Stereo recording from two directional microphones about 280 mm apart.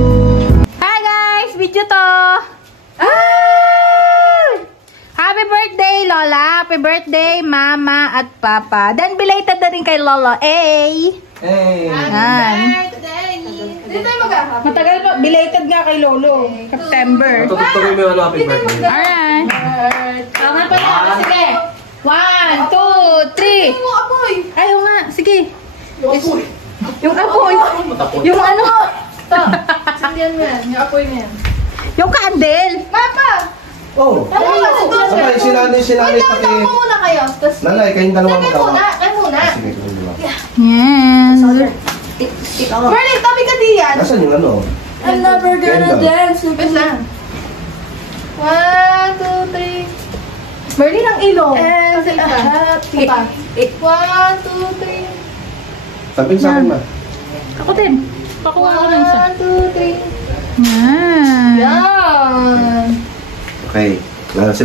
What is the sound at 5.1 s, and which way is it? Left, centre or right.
A woman's voice, centre.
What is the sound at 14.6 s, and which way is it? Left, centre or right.
A woman's voice, left.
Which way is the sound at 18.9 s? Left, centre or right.
Left.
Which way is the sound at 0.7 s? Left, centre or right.
Centre.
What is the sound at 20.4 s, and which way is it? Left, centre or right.
A woman's voice, left.